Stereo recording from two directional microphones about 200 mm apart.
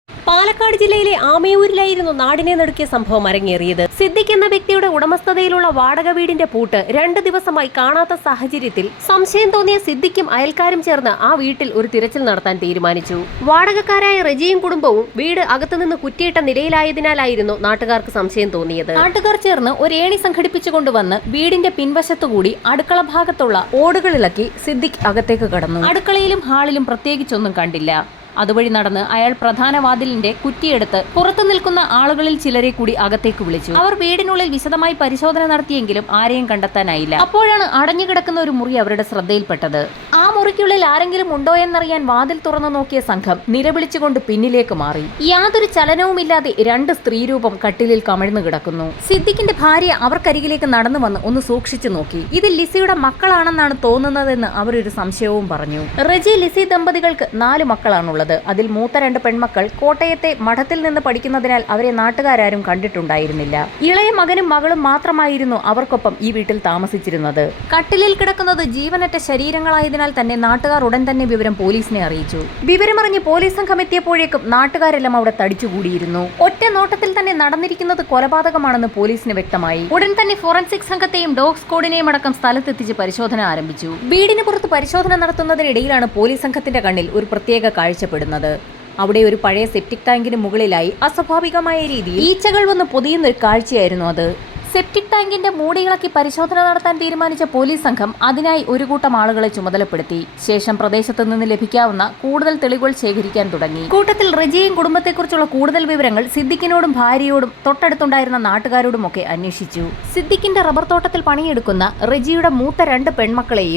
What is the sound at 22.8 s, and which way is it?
A woman's voice, 25° left (ahead or behind).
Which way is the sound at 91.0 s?
15° left (ahead or behind).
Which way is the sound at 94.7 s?
25° left (ahead or behind).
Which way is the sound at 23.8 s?
10° left (ahead or behind).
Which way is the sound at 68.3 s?
20° left (ahead or behind).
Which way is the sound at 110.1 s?
20° left (ahead or behind).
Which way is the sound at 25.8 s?
30° left (ahead or behind).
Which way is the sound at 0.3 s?
30° left (ahead or behind).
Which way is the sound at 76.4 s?
20° left (ahead or behind).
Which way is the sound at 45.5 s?
25° left (ahead or behind).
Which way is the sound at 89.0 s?
15° left (ahead or behind).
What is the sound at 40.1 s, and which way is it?
A woman's voice, 30° left (ahead or behind).